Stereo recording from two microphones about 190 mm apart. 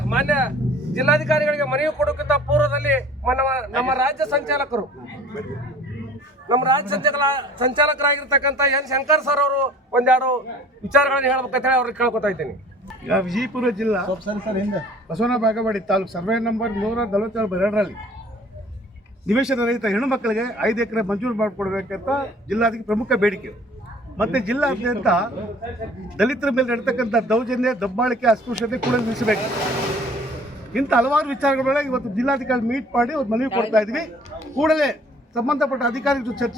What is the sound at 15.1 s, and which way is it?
A man's voice, centre (ahead or behind).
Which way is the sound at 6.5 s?
25° right (ahead or behind).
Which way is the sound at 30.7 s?
5° right (ahead or behind).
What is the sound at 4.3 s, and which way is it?
Speech, 15° right (ahead or behind).